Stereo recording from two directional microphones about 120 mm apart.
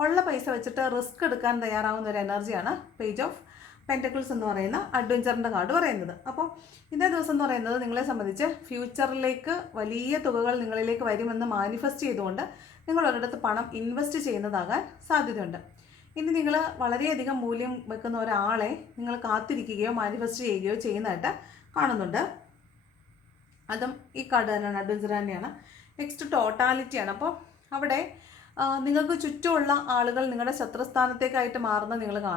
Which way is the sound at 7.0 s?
25° right (ahead or behind).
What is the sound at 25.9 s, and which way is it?
A woman's voice, 30° right (ahead or behind).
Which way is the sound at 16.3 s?
25° right (ahead or behind).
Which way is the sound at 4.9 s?
20° right (ahead or behind).